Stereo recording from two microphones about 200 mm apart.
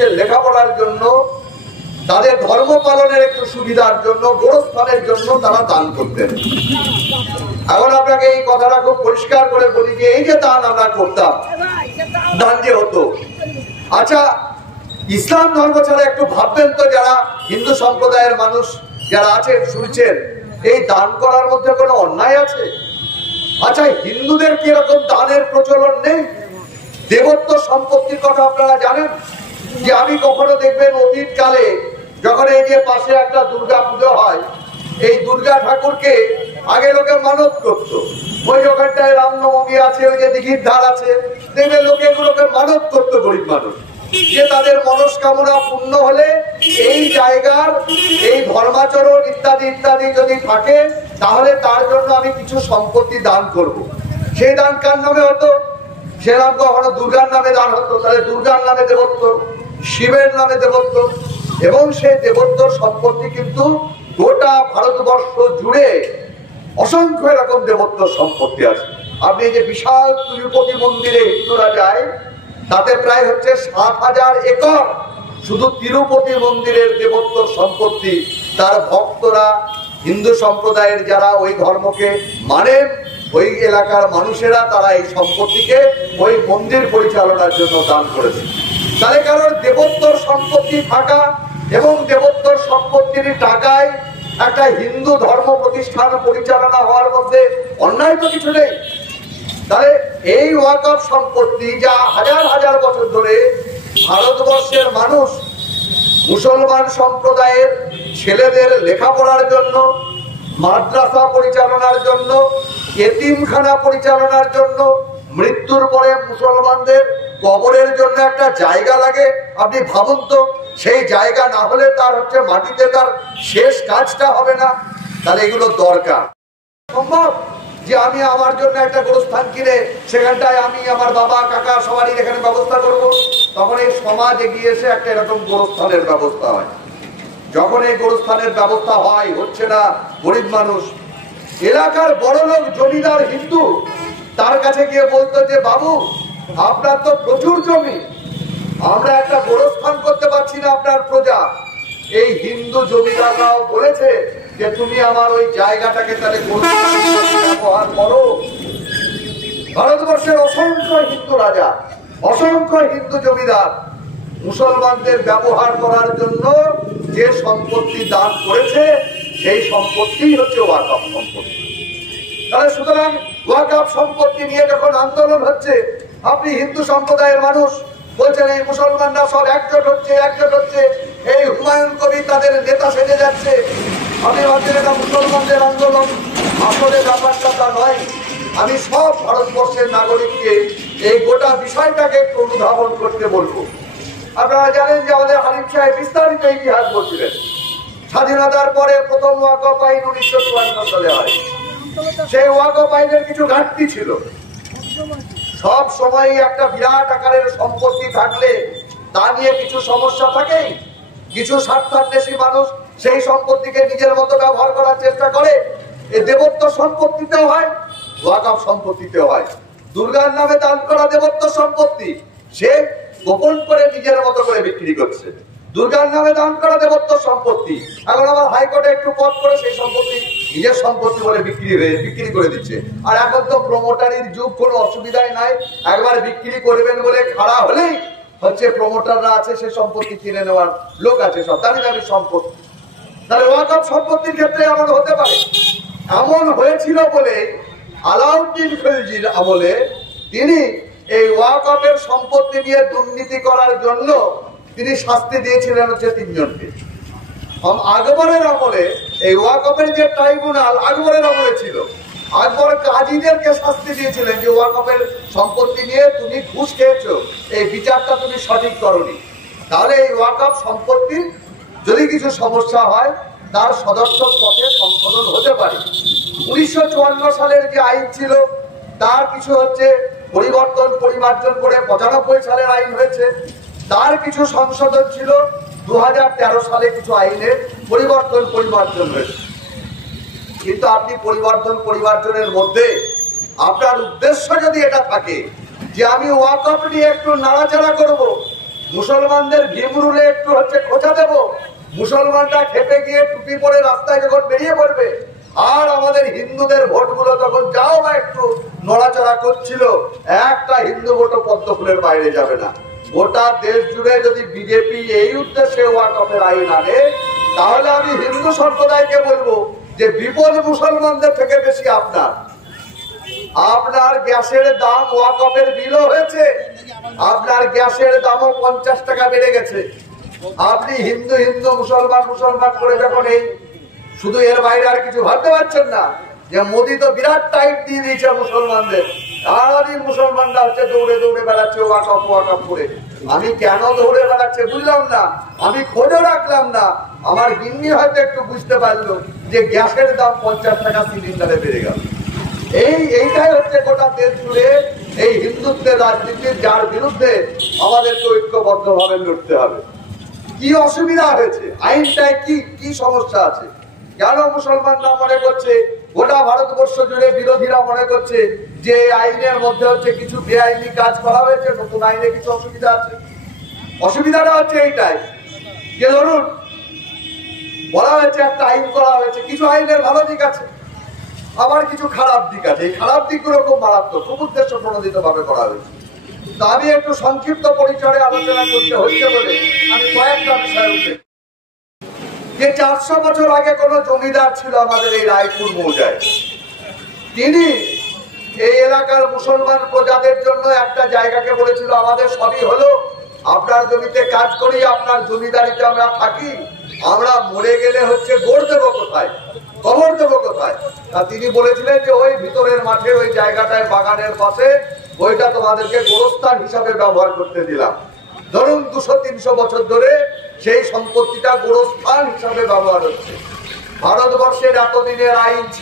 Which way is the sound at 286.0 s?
5° left (ahead or behind).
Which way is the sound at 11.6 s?
50° right (ahead or behind).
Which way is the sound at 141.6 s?
5° left (ahead or behind).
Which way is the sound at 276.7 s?
5° left (ahead or behind).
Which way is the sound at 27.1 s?
Centre (ahead or behind).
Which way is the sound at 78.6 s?
5° left (ahead or behind).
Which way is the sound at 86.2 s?
40° left (ahead or behind).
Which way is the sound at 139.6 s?
Centre (ahead or behind).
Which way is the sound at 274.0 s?
40° left (ahead or behind).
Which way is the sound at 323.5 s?
5° left (ahead or behind).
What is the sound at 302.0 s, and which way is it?
A man's voice, 5° left (ahead or behind).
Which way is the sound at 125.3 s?
Centre (ahead or behind).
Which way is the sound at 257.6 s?
5° left (ahead or behind).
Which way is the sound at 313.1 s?
5° left (ahead or behind).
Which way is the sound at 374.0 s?
5° left (ahead or behind).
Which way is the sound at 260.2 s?
5° left (ahead or behind).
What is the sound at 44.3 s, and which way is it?
Speech, centre (ahead or behind).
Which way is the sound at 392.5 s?
5° left (ahead or behind).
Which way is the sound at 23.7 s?
5° left (ahead or behind).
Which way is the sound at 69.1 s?
5° left (ahead or behind).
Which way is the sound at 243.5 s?
5° left (ahead or behind).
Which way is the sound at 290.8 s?
5° left (ahead or behind).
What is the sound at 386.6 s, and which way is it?
Speech, 5° left (ahead or behind).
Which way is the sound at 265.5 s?
5° left (ahead or behind).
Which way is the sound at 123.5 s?
Centre (ahead or behind).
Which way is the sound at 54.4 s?
5° left (ahead or behind).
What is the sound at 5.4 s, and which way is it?
A man's voice, centre (ahead or behind).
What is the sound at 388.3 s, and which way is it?
A man's voice, 40° right (ahead or behind).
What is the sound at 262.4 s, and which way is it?
A man's voice, 5° left (ahead or behind).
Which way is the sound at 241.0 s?
5° left (ahead or behind).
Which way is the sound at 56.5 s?
5° left (ahead or behind).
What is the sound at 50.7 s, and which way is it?
Speech, 5° left (ahead or behind).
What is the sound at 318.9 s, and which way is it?
A man's voice, 5° left (ahead or behind).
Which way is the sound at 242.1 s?
30° left (ahead or behind).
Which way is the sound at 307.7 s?
5° left (ahead or behind).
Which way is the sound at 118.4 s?
Centre (ahead or behind).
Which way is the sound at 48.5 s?
5° left (ahead or behind).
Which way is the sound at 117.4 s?
5° left (ahead or behind).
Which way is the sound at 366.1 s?
5° left (ahead or behind).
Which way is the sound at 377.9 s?
5° left (ahead or behind).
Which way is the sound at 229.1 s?
45° left (ahead or behind).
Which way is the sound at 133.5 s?
5° left (ahead or behind).